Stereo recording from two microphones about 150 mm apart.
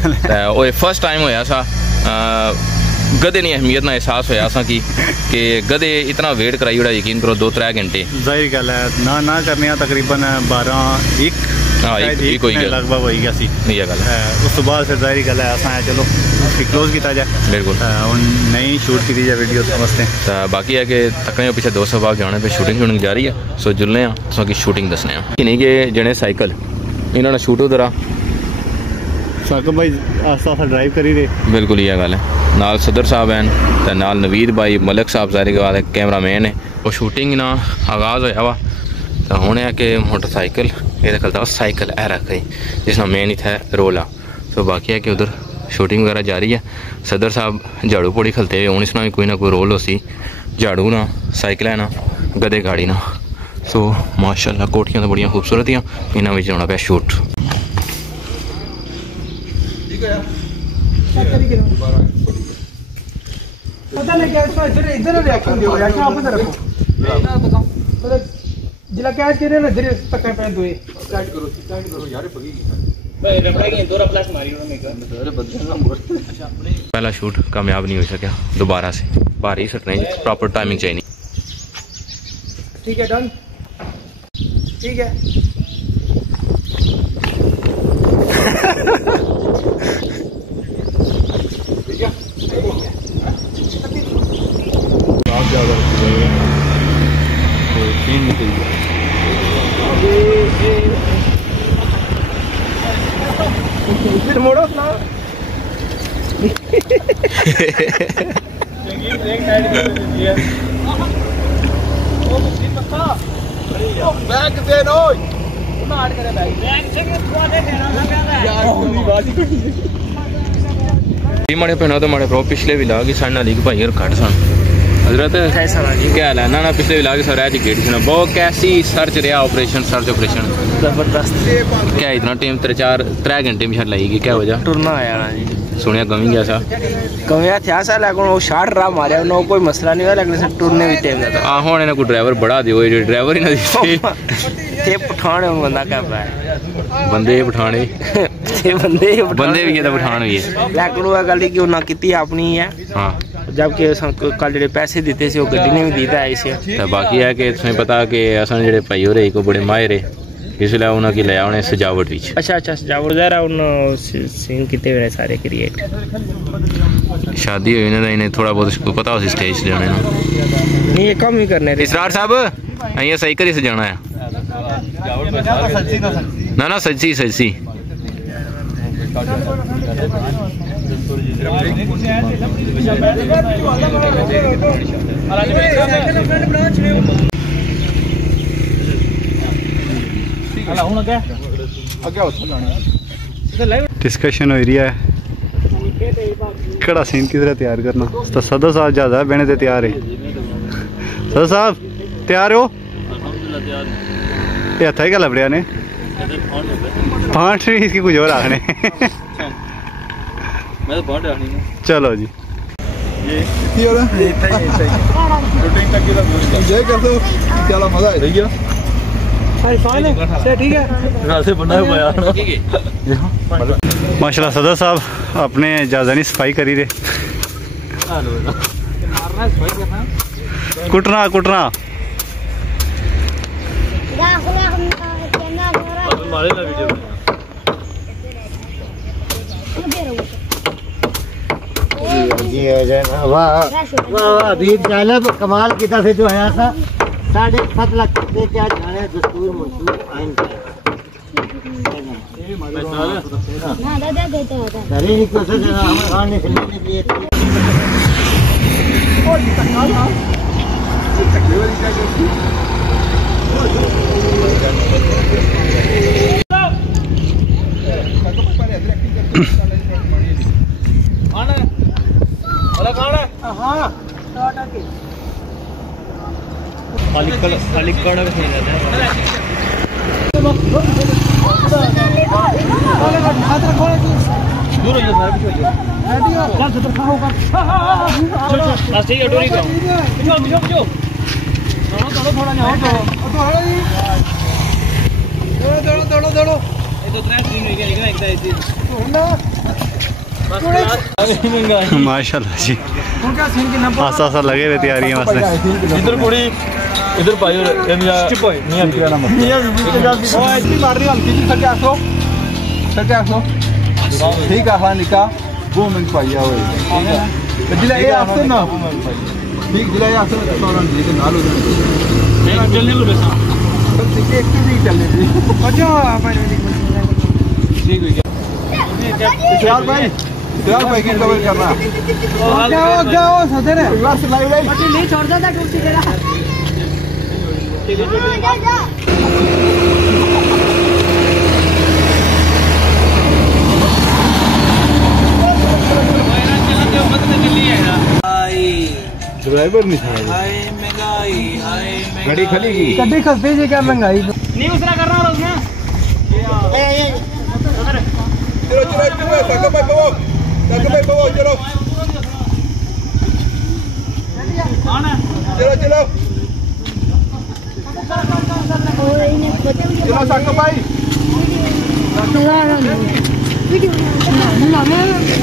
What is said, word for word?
तो first time होया सा गधे की अहमियत ना एहसास होया सा कि कि गधे इतना वेट कराई ओड़ा यकीन करो दो त्रै घंटे जाहिर गल है ना ना करने तकरीबन बारह एक हाँ एक होई गया लगभग होई गया सी ये गल है उस तो बाद फिर जाहिर गल है असा चलो उसकी क्लोज किया जाए बिल्कुल हुन नई शूट की जाए वीडियो समझते हैं तो बाकी है कि तकने पीछे दो सौ भाग जाने पे शूटिंग शूटिंग जारी है सो जुलने सो की शूटिंग दसने नहीं कि जने साइकिल इन्होंने शूट उधर साकिब भाई आस्ता आस्ता ड्राइव करी रहे बिल्कुल ये गल है नाल सदर साहब हैं तो नाल नवीद भाई मलिक साहब सारे के कैमरा मैन है वो शूटिंग ना आगाज़ होया वा तो हूँ है कि मोटरसाइकिल ये निकलता साइकिल ऐ रख गई जिसमें मेन इतना रोला तो बाकी है कि उधर शूटिंग वगैरह जारी है सदर साहब झाड़ू पोड़ी खलते हुए हूँ इसमें भी कोई ना कोई रोल हो सी झाड़ू ना साइकिल है ना गधे गाड़ी ना सो माशाल्लाह कोठियाँ तो बड़िया खूबसूरत हैं इन्होंने में होना पाया शूट पता नहीं क्या इधर इधर रिएक्शन दियो रिएक्शन आप इधर रखो ना तो जिला कैच करे ना इधर तक पे दो कैच करो कैच करो यार पगेगी भाई रखेंगे दो प्लस मारी उन्होंने कर अरे बदला बोल अच्छा अपने पहला शूट कामयाब नहीं हो सका दोबारा से बाहर ही सटने प्रॉपर टाइमिंग चाहिए ठीक है डन ठीक है फिर मोड़ो ना बैग दे दो मार करे बैग बैग से थोड़ा दे देना था यार बाजी ये मारे पे ना तो मारे प्रो पिछले भी लाग साढ़े नाल एक भाई और घट सन हजरत कैसा लगी क्या है ना ना पिछले भी लाग सर गेट से बहुत कैसी सर्च रहा ऑपरेशन सर्च ऑपरेशन जबरदस्त क्या इतना टाइम त्रै चार त्रै घंटे में लगेगी क्या वजह टुरना आया ना जी सुनिया कमी गया सा कमिया था सा लेकिन वो शार्ट रहा मारे ना कोई मसला नहीं हुआ लेकिन टुरने भी टाइम लगा हां हुन इन्हें कोई ड्राइवर बढ़ा दियो ये ड्राइवर ही ना थे पठान है बंदा कर रहा है बंदे पठाने थे बंदे बंदे भी ये तो पठान हुई है लेकिन वो गल कि ना कीती अपनी है हां जबकि कल जो पैसे दिते से गड्डी ने भी दीता है इसे तो बाकी है कि तुम्हें पता कि असन जो भाई हो रहे को बड़े माहिर है इसलिए उन्होंने की लिया उन्हें सजावट भी अच्छा अच्छा सजावट जरा उन सीन कितने हुए सारे क्रिएट शादी हुई ना इन्हें थोड़ा बहुत पता हो स्टेज जाने ना नहीं ये कम ही करने इसरार साहब अं सही कर सजाना है ना ना सच्ची सच्ची डिस्कशन हो रही है कड़ा सीन किस तरह तैयार करना तो सदर साहब ज्यादा बहने से तैयार है सदर साहब तैयार हो? अल्हम्दुलिल्लाह तैयार हूं। ये हथा ही क्या लभ रहा ने? फांट नहीं, इसकी कुछ और आखने। मैं तो फांट आखनी है। चलो जी ये कितनी हो रहा है? ये था ये था प्रोटीन तक की जय कर दो, क्या मजा है भैया। फाइन है से ठीक है, रासे बना हुआ यार ठीक है माशाल्लाह। सदर साहब अपने जाजानी सफाई करी रहे। मारना सफाई करना, कुटना कुटना मारे ना वीडियो में। जी हो जाए ना। वाह वाह वाह बीत जालब कमाल की तरफ से जो है ऐसा साढ़े सात लाख से क्या जाने दस्तूर मंसूर आइन ना दादा देते होता है नहीं कोशिश है हम खाने से लेने के लिए और तकला तकलीफ क्या करती आना वाला कौन है? हां टाटा के खाली खाली कड़ा में नहीं जाते हैं। हाथ रखो दूर हो जा सारे पीछे रेडी हो चल सतर खाओ कर चल चल रास्ते ही ऑटो नहीं खाओ पीछे पीछे पीछे थोड़ा थोड़ा थोड़ा जाओ तो तो है जी दौड़ो दौड़ो दौड़ो ये तो ट्रैक नहीं है एक ना एक ऐसे तो ना माशाल्लाह जी आसा आसा लगे हुए तैयारियां वास्ते। इधर कुड़ी इधर भाई और मियां मियां नंबर मियां ओए इतनी मार रही हल्की जी सटे आसो सटे आसो ठीक है खान निका वो मिनट पाइया ओए जिला ये आसे ना ठीक जिला ये आसे रेस्टोरेंट जी के नाल हो जाए चलने लो बेसा बस ठीक है एक ही चलने दी अच्छा भाई ठीक है क्या भाई यार भाई की कवर करना जाओ जाओ सदर है क्लास लाइव लाइव पटी नहीं छोड़ देता कुर्सी तेरा जा जा ड्राइवर नहीं था हाय महंगाई हाय महंगाई गाड़ी खली कभी खस्ते जी क्या महंगाई नहीं उसरा करना और उसने ए ए चलो चलो चलो सका भाई बाबू सका भाई बाबू चलो चलो चलो चलो सका भाई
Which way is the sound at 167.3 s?
5° left (ahead or behind).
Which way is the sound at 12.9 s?
15° left (ahead or behind).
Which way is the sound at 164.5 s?
90° left.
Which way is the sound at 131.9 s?
10° right (ahead or behind).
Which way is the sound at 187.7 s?
90° left.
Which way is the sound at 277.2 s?
70° left (ahead or behind).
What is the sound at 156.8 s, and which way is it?
Speech, 10° right (ahead or behind).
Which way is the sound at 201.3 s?
10° left (ahead or behind).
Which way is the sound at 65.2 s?
10° left (ahead or behind).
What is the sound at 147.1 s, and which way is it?
Speech, 5° right (ahead or behind).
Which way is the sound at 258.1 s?
50° left (ahead or behind).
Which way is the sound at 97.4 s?
40° right (ahead or behind).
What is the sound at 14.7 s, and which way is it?
Speech, 15° left (ahead or behind).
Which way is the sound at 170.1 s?
35° left (ahead or behind).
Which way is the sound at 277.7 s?
90° left.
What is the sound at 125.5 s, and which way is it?
Speech, 20° left (ahead or behind).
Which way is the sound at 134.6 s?
20° left (ahead or behind).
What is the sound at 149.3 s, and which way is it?
Speech, 10° right (ahead or behind).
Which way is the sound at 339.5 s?
90° right.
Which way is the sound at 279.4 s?
60° right (ahead or behind).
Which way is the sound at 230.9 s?
10° left (ahead or behind).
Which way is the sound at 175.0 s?
25° left (ahead or behind).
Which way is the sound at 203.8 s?
75° left (ahead or behind).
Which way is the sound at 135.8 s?
5° right (ahead or behind).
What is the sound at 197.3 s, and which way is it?
Speech, 10° right (ahead or behind).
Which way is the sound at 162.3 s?
30° left (ahead or behind).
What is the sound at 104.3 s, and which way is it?
Speech, 45° right (ahead or behind).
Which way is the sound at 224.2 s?
10° left (ahead or behind).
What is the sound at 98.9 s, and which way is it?
Vehicle, 60° left (ahead or behind).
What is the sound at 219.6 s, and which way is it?
Speech, 55° right (ahead or behind).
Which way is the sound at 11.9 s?
Centre (ahead or behind).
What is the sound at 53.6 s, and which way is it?
Speech, 20° left (ahead or behind).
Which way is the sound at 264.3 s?
80° left.